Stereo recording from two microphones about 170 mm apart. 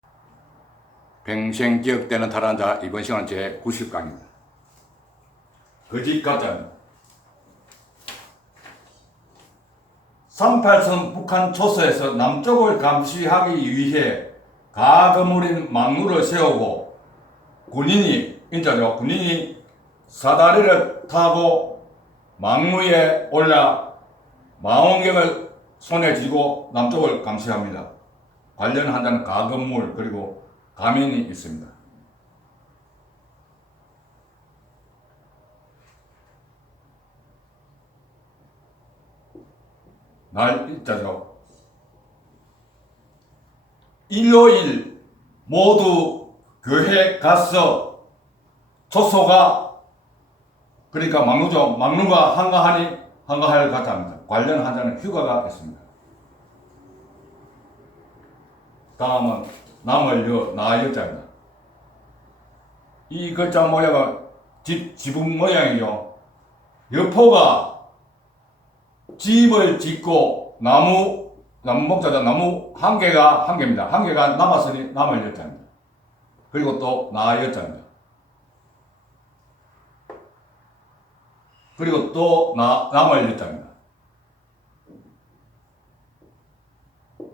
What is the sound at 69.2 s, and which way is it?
A man's voice, 20° left (ahead or behind).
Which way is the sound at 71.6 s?
15° left (ahead or behind).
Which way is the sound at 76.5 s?
20° left (ahead or behind).